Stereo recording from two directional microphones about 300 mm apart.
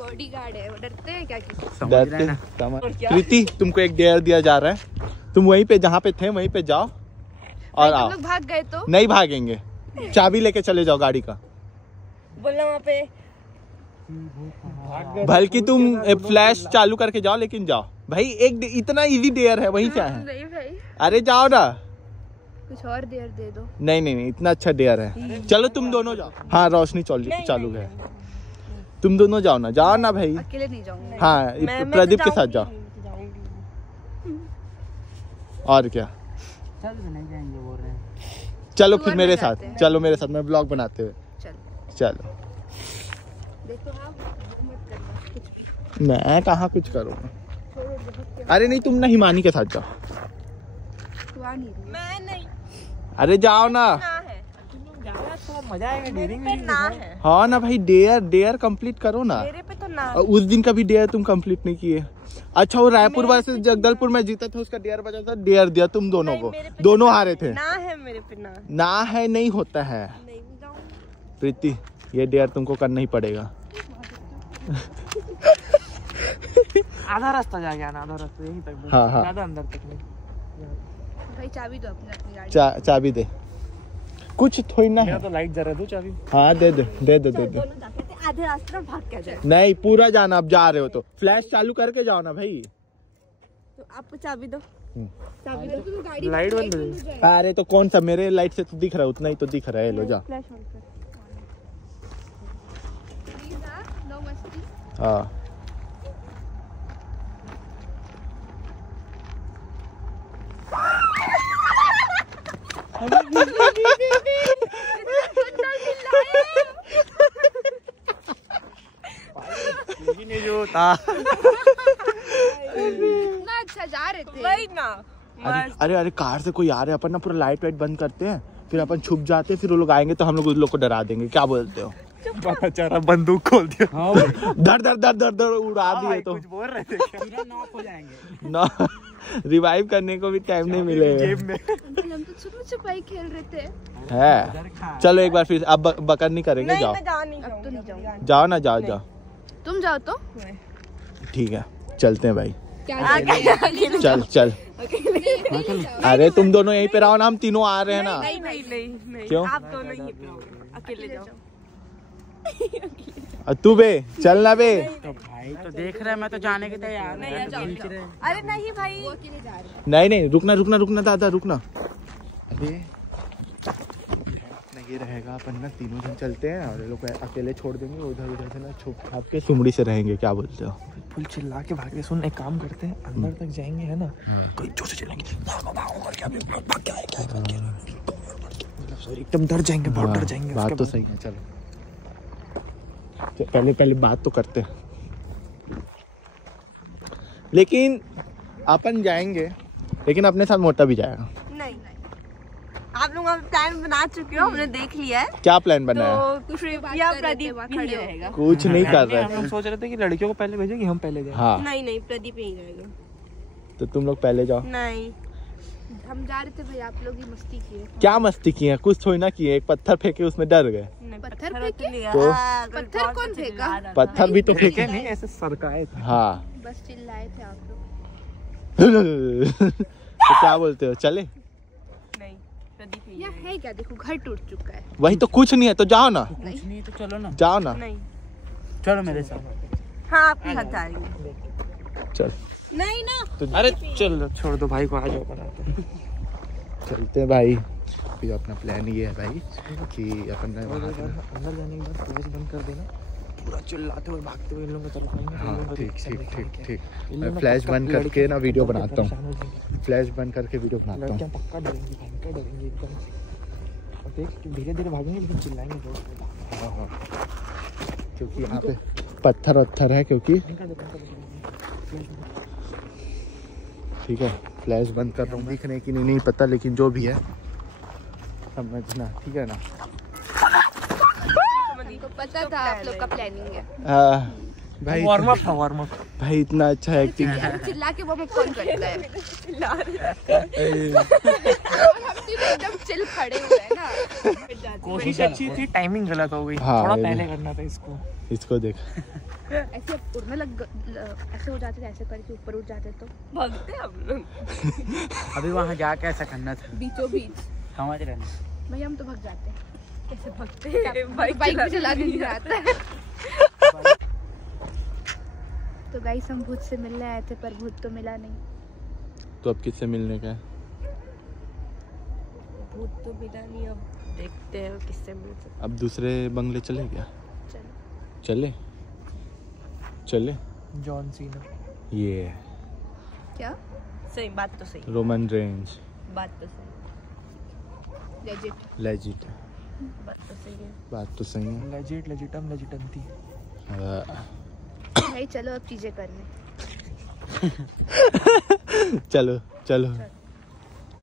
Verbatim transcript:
Bodyguard है, वो डरते हैं क्या किसी? कृति तुमको एक डेयर दिया जा रहा है, तुम वहीं पे जहाँ पे थे वहीं पे जाओ और आओ। लोग भाग गए तो नहीं भागेंगे, चाबी लेके चले जाओ गाड़ी का। बोलना वहाँ पे बल्कि तुम फ्लैश चालू करके जाओ, लेकिन जाओ भाई। एक इतना इजी डेयर है, वहीं क्या है? नहीं भाई, अरे जाओ ना, कुछ और डेयर दे दो। नहीं नहीं नहीं, इतना अच्छा डेयर है। चलो तुम दोनों जाओ। हाँ रोशनी चालू है, तुम दोनों जाओ ना, जाओ ना भाई। अकेले नहीं जाऊंगी। हाँ प्रदीप के साथ जाओ। और क्या, चल नहीं जाएंगे बोल रहे हैं। चलो फिर मेरे साथ, चलो मेरे साथ, मैं ब्लॉग बनाते हुए। चलो देखो आप मत करना कुछ भी। मैं कहाँ कुछ करूँगा। अरे नहीं, तुम ना हिमानी के साथ जाओ। मैं नहीं। अरे जाओ ना, मजा आएगा। डेयरिंग में ना है। हाँ ना भाई, डेयर डेयर कंप्लीट करो ना। मेरे पे तो ना। उस दिन का भी डेयर तुम कंप्लीट नहीं किए। अच्छा वो रायपुर वर्सेस जगदलपुर में जीता था, उसका डेयर बचा था, डेयर दिया तुम दोनों को, दोनों हारे थे। ना है मेरे पे, ना ना है, नहीं होता है। प्रीति ये डेयर तुमको करना ही पड़ेगा। आधा रास्ता जा गया ना, आधा रास्ता यहीं तक। हाँ हाँ, ज्यादा अंदर तक नहीं। भाई चाबी दो अपनी अपनी गाड़ी। चा, चाबी दे, कुछ थोड़ी ना है। तो लाइट जरा दो चाबी। हाँ दे दे दे दे दे दे। आधे रास्ते में भाग के जाए। नहीं पूरा जाना, अब जा रहे हो तो फ्लैश चालू करके जाओ ना भाई। तो आपको चाबी दो, चाबी दो। तो गाड़ी लाइट बंद हो। अरे तो कौन सा, मेरे लाइट से तो दिख रहा है, उतना ही तो दिख रहा है। लो जा। हाँ जो था इतना अच्छा जा रहे थे वही ना। अरे अरे अरे कार से कोई आ रहे, अपन ना पूरा लाइट वाइट बंद करते हैं, फिर अपन छुप जाते हैं, फिर वो लोग आएंगे तो हम लोग उस लोग को डरा देंगे। क्या बोलते हो? बेचारा बंदूक खोल दिया। हाँ धर धर धर धर धर उड़ा दिए तो कुछ बोल रहे थे क्या? नॉक हो जाएंगे ना, रिवाइव करने को भी टाइम नहीं मिलेगा। हम तो छुप छुपाई खेल रहे थे। है चलो एक बार फिर, अब बकर नहीं करेंगे। जाओ, अब तो नहीं जाऊंगा। जाओ ना, जाओ जाओ, तुम जाओ तो ठीक है, चलते हैं भाई। चल चल। अरे तुम दोनों यहीं पे रहो ना, हम तीनों आ रहे हैं ना। नहीं नहीं नहीं, क्यों? आप दोनों यहीं पे रहो, अकेले जाओ। तू बे चल ना बे। तो भाई तो देख रहा है, मैं तो जाने के तैयार हूं। अरे नहीं भाई, नहीं नहीं, रुकना रुकना रुकना दादा रुकना। अरे ये रहेगा, अपन ना तीनों जन चलते हैं और ये लोग अकेले छोड़ देंगे, उधर उधर से ना छुप छाप के सुमड़ी से रहेंगे। क्या बोलते हो? फुल चिल्ला के भाग रहे। सुन एक काम करते हैं, अंदर तक जाएंगे है ना, कोई जोर से चलेंगे, एकदम डर जाएंगे, बहुत डर जाएंगे। बात तो सही है, चलो तो पहले पहले बात तो करते हैं, लेकिन अपन जाएंगे, लेकिन अपने साथ मोटा भी जाएगा। नहीं नहीं, आप लोग प्लान बना चुके हो, हमने देख लिया है। क्या प्लान बनाया? तो कुछ प्रदीप खड़े रहेगा, कुछ नहीं कर रहे हैं। हम सोच रहे थे कि लड़कियों को पहले भेजेंगे, हम पहले जाएंगे। हाँ। नहीं नहीं, प्रदीप ही रहेगा। तो तुम लोग पहले जाओ। नहीं, हम जा रहे थे भाई, आप लोग ही मस्ती किए। क्या मस्ती किए? कुछ थोड़ी ना किए, एक पत्थर फेंके उसमें डर गए। पत्थर फेंके? तो पत्थर कौन फेंका? पत्थर भी तो फेंके नहीं, ऐसे सरकाए थे। हाँ, बस चिल्लाए थे आप लोग। तो क्या बोलते हो, चले? नहीं, प्रदीप या है क्या? देखो घर टूट चुका है। वही तो, कुछ नहीं है तो जाओ ना। कुछ नहीं तो चलो ना। जाओ ना। नहीं, चलो मेरे साथ। हाँ, आपके साथ जा रही हूँ। चल। नहीं ना तो, अरे चल छोड़ दो भाई को, आ जाओ बनाते। चलते भाई। फिर अपना प्लान ये है भाई कि अपन अंदर जाने के बाद टॉर्च बंद कर देना, पूरा चिल्लाते हुए भागते हुए इन लोगों की तरफ आएंगे। हाँ, ठीक ठीक ठीक ठीक। मैं फ्लैश बंद करके ना वीडियो बनाता हूँ, फ्लैश बंद करके वीडियो बनाता हूँ। पक्का डरेंगे, भयंकर डरेंगे एकदम। और देख धीरे धीरे भागेंगे, लेकिन चिल्लाएंगे जोर। हाँ हाँ, क्योंकि यहाँ पे पत्थर वत्थर है, क्योंकि ठीक है। फ्लैश बंद कर रहा हूँ, दिखने की नहीं नहीं पता, लेकिन जो भी है समझना, ठीक है ना? तो पता था आप लोग का प्लानिंग है। हाँ भाई, वार्म अप था, वार्म अप भाई। इतना अच्छा एक्टिंग है। चिल्ला के वो मैं कौन करता है? चिल्ला एकदम चिल खड़े हुए हैं ना। कोशिश अच्छी थी, टाइमिंग गलत हो गई। हाँ, थोड़ा पहले करना था इसको। इसको देख, ऐसे उड़ने लग, ऐसे हो जाते थे, ऐसे करके ऊपर उठ जाते तो भागते हम लोग। अभी वहाँ जाके ऐसा करना था, बीचों बीच। समझ रहे हैं भाई, हम तो भाग जाते हैं। कैसे भागते हैं? बाइक बाइक चला नहीं आता है। तो गाइस, हम भूत से मिलने आए थे, पर भूत तो मिला नहीं। तो अब किससे मिलने का है? भूत तो मिला नहीं, अब देखते हैं किससे मिल सकते। अब दूसरे बंगले चले क्या? चले चले जॉन सीना। ये क्या? सही बात तो सही। Roman Reigns. बात तो सही। लेजिट लेजिट बात तो सही है। बात तो सही है। लेजिट लेजिटम लेजिटंती। भाई चलो अब चीजें करने। चलो चलो, चलो।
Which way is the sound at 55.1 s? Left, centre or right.
Centre.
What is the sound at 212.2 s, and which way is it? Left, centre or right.
Speech, right.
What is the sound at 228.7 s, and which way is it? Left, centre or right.
Speech, centre.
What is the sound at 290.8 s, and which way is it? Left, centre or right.
Speech, centre.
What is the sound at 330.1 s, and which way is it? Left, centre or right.
Speech, centre.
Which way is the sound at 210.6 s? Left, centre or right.
Centre.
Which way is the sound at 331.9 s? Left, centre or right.
Centre.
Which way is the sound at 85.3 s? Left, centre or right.
Centre.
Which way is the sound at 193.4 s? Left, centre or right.
Left.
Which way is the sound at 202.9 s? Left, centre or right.
Centre.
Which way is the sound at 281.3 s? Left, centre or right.
Centre.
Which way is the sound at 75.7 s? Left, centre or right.
Centre.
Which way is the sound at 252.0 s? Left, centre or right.
Right.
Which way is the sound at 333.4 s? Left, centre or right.
Centre.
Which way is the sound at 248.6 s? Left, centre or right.
Right.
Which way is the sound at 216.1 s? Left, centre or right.
Centre.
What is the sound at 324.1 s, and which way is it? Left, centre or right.
Speech, centre.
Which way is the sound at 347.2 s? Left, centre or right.
Centre.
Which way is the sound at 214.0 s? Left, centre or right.
Centre.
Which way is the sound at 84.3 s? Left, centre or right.
Centre.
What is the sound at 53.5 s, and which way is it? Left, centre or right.
Speech, centre.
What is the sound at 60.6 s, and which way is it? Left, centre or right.
Speech, centre.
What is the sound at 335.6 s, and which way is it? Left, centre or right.
Speech, right.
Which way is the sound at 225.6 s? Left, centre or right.
Centre.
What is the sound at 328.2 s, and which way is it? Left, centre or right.
A man's voice, centre.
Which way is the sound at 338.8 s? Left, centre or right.
Centre.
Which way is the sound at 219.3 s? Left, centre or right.
Centre.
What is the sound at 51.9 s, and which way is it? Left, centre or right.
Speech, centre.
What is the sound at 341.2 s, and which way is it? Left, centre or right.
Speech, centre.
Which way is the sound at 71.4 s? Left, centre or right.
Centre.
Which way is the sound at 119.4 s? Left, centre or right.
Centre.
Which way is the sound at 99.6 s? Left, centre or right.
Centre.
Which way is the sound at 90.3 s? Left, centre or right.
Left.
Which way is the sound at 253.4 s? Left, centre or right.
Centre.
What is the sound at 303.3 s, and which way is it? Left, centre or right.
Speech, centre.